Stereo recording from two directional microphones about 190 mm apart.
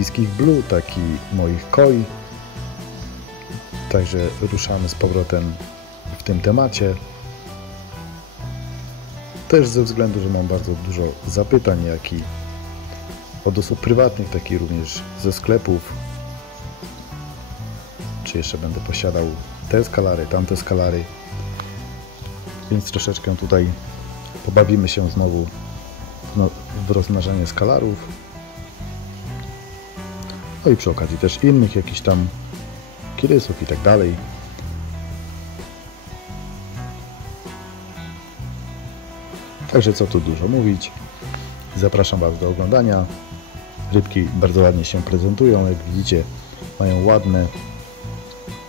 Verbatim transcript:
Blue, tak i moich koi. Także ruszamy z powrotem w tym temacie. Też ze względu, że mam bardzo dużo zapytań, jak i od osób prywatnych, tak i również ze sklepów. Czy jeszcze będę posiadał te skalary, tamte skalary. Więc troszeczkę tutaj pobawimy się znowu w rozmnażanie skalarów. No i przy okazji też innych jakichś tam kirysów i tak dalej. Także co tu dużo mówić. Zapraszam Was do oglądania. Rybki bardzo ładnie się prezentują, jak widzicie, mają ładne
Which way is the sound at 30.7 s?
60° left (ahead or behind).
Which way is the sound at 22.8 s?
55° left (ahead or behind).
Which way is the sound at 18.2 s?
55° left (ahead or behind).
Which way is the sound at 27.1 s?
60° left (ahead or behind).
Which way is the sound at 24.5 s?
90° left.